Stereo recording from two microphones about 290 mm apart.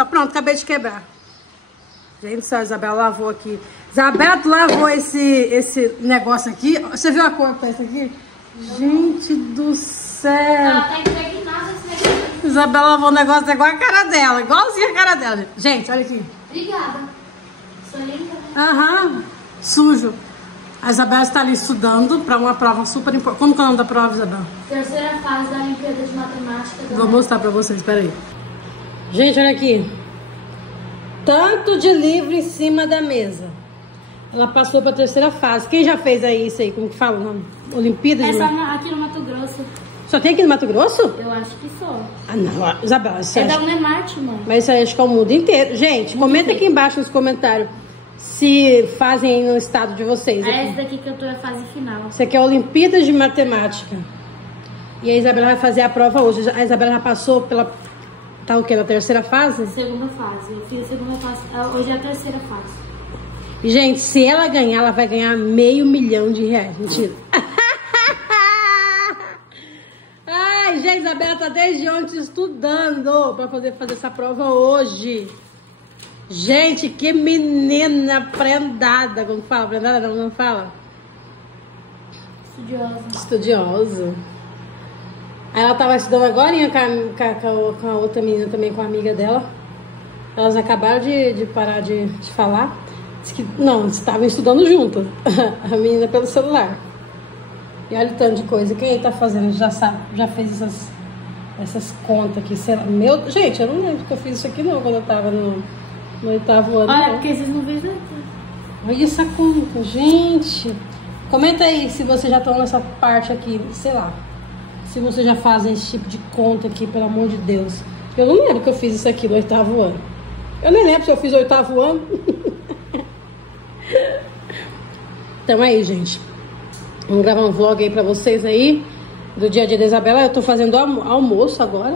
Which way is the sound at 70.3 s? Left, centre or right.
Centre.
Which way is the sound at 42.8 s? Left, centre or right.
Left.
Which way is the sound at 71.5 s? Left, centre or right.
Centre.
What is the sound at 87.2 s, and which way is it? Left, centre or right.
A woman's voice, left.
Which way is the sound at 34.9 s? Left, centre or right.
Centre.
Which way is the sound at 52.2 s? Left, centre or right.
Centre.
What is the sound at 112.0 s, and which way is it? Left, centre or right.
A woman's voice, centre.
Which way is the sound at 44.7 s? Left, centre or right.
Centre.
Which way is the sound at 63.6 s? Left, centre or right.
Centre.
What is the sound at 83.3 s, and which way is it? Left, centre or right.
A woman's voice, centre.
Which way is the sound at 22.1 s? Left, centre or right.
Centre.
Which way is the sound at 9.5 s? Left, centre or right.
Centre.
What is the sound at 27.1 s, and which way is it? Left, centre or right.
Speech, centre.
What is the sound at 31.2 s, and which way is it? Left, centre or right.
A woman's voice, centre.